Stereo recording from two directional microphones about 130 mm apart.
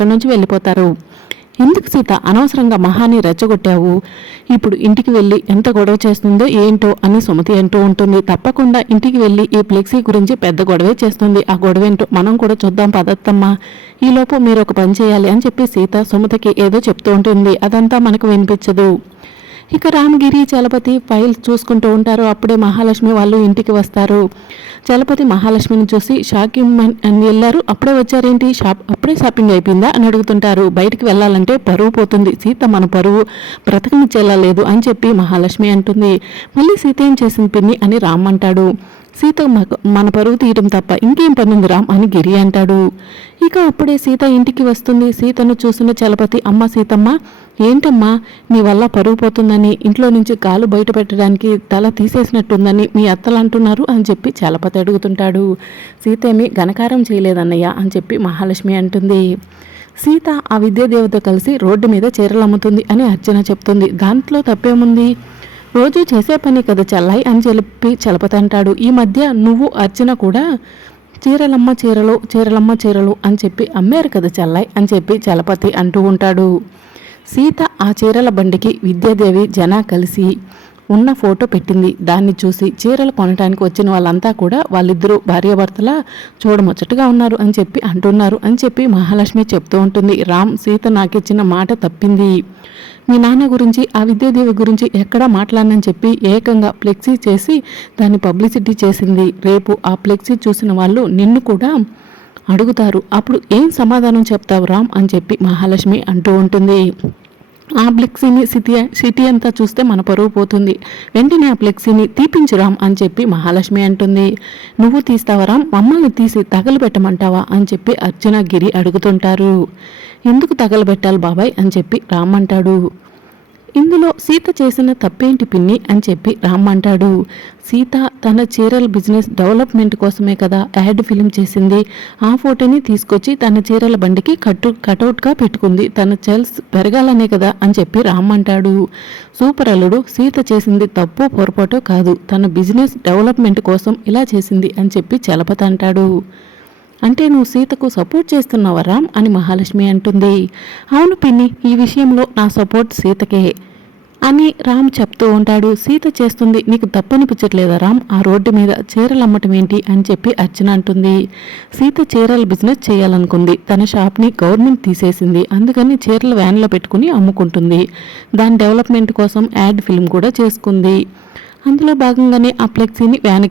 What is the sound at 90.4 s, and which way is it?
Speech, 25° right (ahead or behind).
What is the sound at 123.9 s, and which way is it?
A woman's voice, 35° right (ahead or behind).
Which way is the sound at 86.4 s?
40° right (ahead or behind).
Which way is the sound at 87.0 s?
20° right (ahead or behind).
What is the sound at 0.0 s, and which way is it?
Speech, 40° right (ahead or behind).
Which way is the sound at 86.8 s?
30° right (ahead or behind).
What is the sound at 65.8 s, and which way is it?
A woman's voice, 25° right (ahead or behind).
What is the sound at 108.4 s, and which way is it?
A woman's voice, 35° right (ahead or behind).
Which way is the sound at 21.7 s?
35° right (ahead or behind).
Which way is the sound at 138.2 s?
20° right (ahead or behind).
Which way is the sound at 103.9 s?
30° right (ahead or behind).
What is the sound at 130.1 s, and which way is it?
Speech, 35° right (ahead or behind).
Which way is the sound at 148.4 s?
20° right (ahead or behind).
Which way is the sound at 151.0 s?
50° right (ahead or behind).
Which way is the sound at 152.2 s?
35° right (ahead or behind).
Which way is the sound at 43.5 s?
45° right (ahead or behind).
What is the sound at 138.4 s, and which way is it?
Speech, 35° right (ahead or behind).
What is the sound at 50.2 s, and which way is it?
A woman's voice, 30° right (ahead or behind).